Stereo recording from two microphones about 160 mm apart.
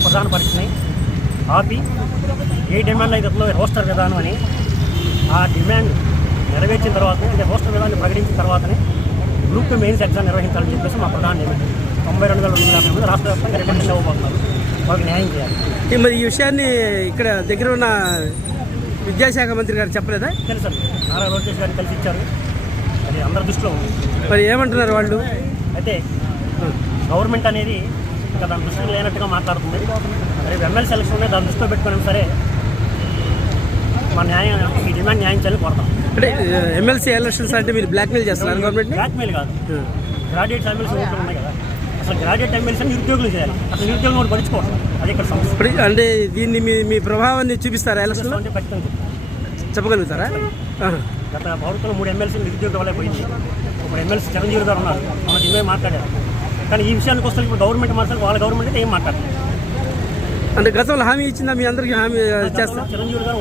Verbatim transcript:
ప్రధాన పరీక్షని ఆపి ఏ డిమాండ్లు అయితే రోస్టర్ విధానం అని ఆ డిమాండ్ నెరవేర్చిన తర్వాతనే అంటే రోస్టర్ విధానాన్ని ప్రకటించిన తర్వాతనే గ్రూప్ టూ మెయిన్స్ ఎగ్జామ్ నిర్వహించాలని చెప్పేసి మా ప్రధాన డిమాండ్. తొంభై రెండు వేల రెండు వందల యాభై మంది రాష్ట్ర వ్యాప్తంగా రికమెండేషన్ ఇవ్వబోతున్నారు. వాళ్ళకి న్యాయం చేయాలి. మరి ఈ విషయాన్ని ఇక్కడ దగ్గర ఉన్న విద్యాశాఖ మంత్రి గారు చెప్పలేదా? తెలుసండి, నారా లోకేష్ గారిని కలిసి ఇచ్చారు. అది అందరి దృష్టిలో ఉంది. మరి ఏమంటున్నారు వాళ్ళు? అయితే గవర్నమెంట్ అనేది ఇంకా దాని దృష్టిలో లేనట్టుగా మాట్లాడుతుంది. రేపు ఎమ్మెల్యే ఎలక్షన్ ఉన్నాయి, దాని దృష్టిలో పెట్టుకున్నాం సరే మా న్యాయం ఈ డిమాండ్ న్యాయం చేయాలని కోరుతాం. అంటే ఎమ్మెల్సీ ఎలక్షన్స్ అంటే మీరు బ్లాక్మెయిల్ చేస్తున్నారు గవర్నమెంట్? బ్లాక్మెయిల్ కాదు, గ్రాడ్యుయేట్ ఎమ్మెల్సీ ఓట్లు ఉన్నాయి కదా, అసలు గ్రాడ్యుయేట్ ఎమ్మెల్సీ నిరుద్యోగులు చేయాలి. అసలు నిరుద్యోగం కూడా పడుచుకోవాలి. అది ఇక్కడ సమస్య. అంటే దీన్ని మీ మీ ప్రభావాన్ని చూపిస్తారా ఎలక్షన్లో? అంటే ఖచ్చితంగా చెప్పగలుగుతారా? గత ప్రభుత్వంలో మూడు ఎమ్మెల్సీలు నిరుద్యోగం వల్లే పోయింది. ఇప్పుడు ఎమ్మెల్సీ చిరంజీవి గారు ఉన్నారు, మన ఇవే మాట్లాడారు. కానీ ఈ విషయానికి వస్తే ఇప్పుడు గవర్నమెంట్ మాట్లాడారు, వాళ్ళ గవర్నమెంట్ అయితే ఏం మాట్లాడలేదు. అంటే గతంలో హామీ ఇచ్చిందా మీ అందరికీ? హామీ చేస్తారు చిరంజీవి గారు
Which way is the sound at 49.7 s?
15° left (ahead or behind).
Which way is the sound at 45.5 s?
15° left (ahead or behind).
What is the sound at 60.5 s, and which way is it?
Speech, 15° left (ahead or behind).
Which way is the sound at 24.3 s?
15° left (ahead or behind).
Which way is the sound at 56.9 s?
15° left (ahead or behind).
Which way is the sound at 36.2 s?
15° left (ahead or behind).